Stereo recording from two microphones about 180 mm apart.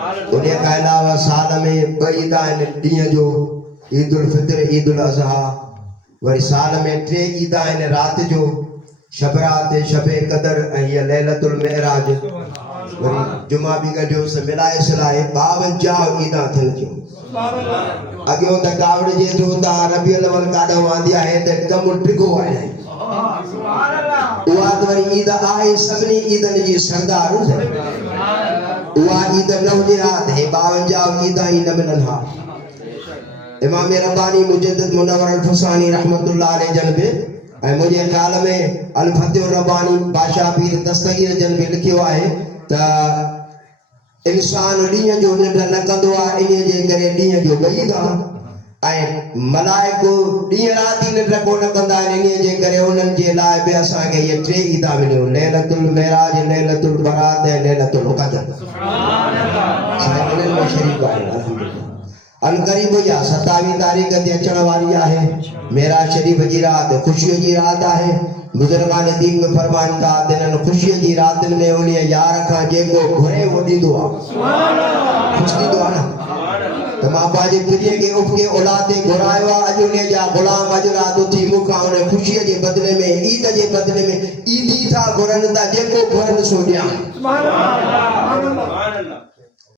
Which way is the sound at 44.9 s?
65° right (ahead or behind).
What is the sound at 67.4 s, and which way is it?
A man's voice, 65° right (ahead or behind).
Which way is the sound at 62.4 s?
65° right (ahead or behind).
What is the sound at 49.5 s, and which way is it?
Music, 65° right (ahead or behind).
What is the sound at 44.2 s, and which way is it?
A man's voice, 65° right (ahead or behind).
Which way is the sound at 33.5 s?
65° right (ahead or behind).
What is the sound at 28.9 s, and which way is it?
A man's voice, 60° right (ahead or behind).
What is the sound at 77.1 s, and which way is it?
A man's voice, 65° right (ahead or behind).